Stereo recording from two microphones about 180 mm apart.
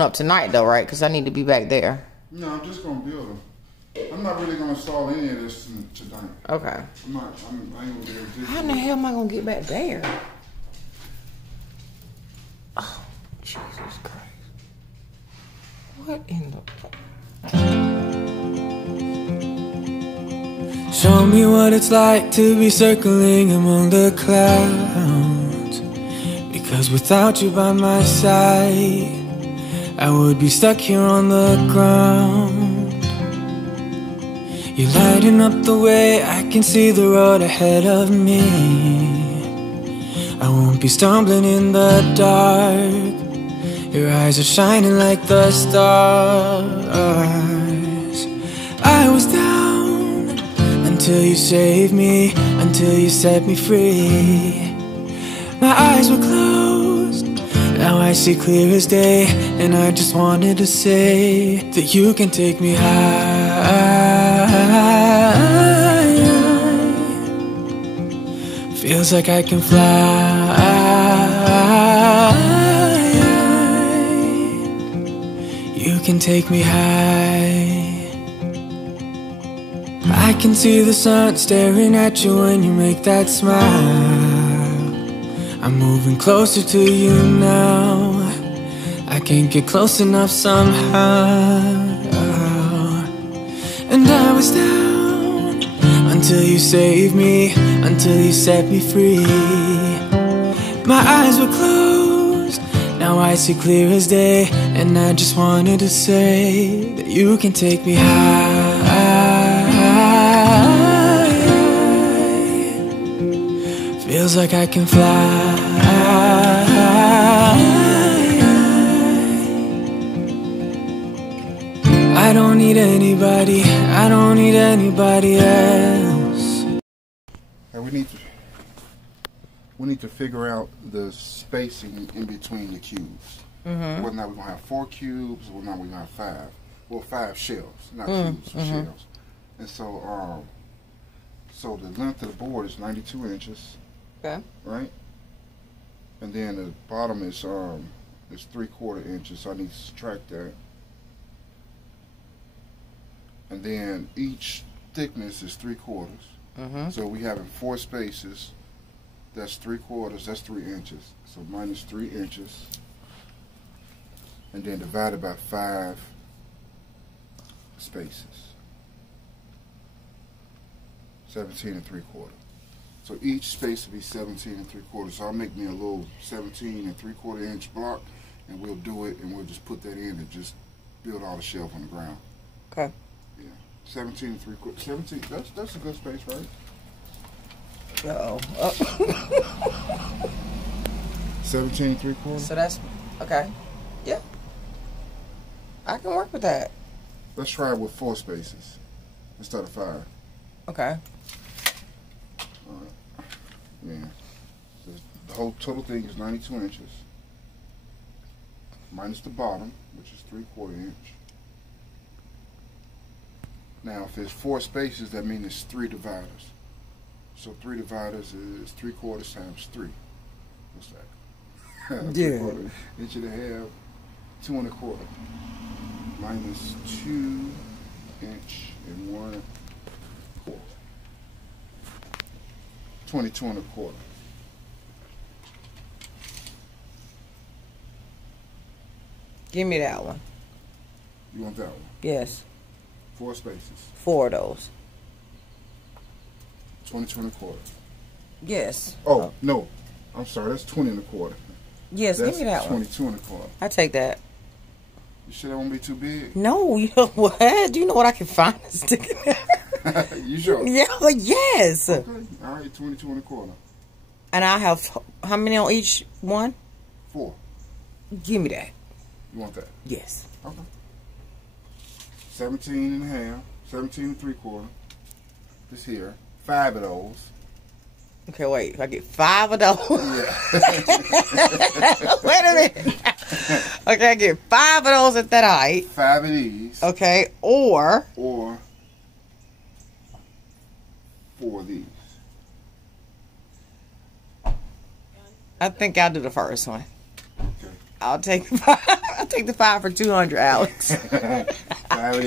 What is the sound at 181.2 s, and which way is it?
Speech, 10° right (ahead or behind).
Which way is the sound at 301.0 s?
10° right (ahead or behind).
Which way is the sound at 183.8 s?
Centre (ahead or behind).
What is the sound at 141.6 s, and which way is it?
Speech, 5° left (ahead or behind).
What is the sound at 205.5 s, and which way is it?
Speech, 5° left (ahead or behind).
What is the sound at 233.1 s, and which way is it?
Speech, 15° left (ahead or behind).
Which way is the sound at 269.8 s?
15° left (ahead or behind).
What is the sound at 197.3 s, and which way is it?
Speech, 15° right (ahead or behind).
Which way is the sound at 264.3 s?
10° left (ahead or behind).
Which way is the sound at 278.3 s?
5° left (ahead or behind).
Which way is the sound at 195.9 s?
5° left (ahead or behind).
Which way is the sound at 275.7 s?
15° right (ahead or behind).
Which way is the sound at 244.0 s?
10° left (ahead or behind).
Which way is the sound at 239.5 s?
5° left (ahead or behind).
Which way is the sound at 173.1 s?
5° right (ahead or behind).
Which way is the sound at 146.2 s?
Centre (ahead or behind).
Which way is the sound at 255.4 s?
15° right (ahead or behind).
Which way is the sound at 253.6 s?
10° left (ahead or behind).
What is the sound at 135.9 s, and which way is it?
Speech, 10° right (ahead or behind).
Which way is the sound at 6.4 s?
20° left (ahead or behind).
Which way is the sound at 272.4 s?
10° right (ahead or behind).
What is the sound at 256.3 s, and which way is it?
Speech, 10° left (ahead or behind).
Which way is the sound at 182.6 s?
10° left (ahead or behind).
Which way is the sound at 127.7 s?
45° right (ahead or behind).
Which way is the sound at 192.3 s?
Centre (ahead or behind).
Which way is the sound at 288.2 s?
10° right (ahead or behind).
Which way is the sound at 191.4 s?
45° right (ahead or behind).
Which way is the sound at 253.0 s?
15° right (ahead or behind).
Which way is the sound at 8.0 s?
20° left (ahead or behind).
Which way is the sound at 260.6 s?
10° left (ahead or behind).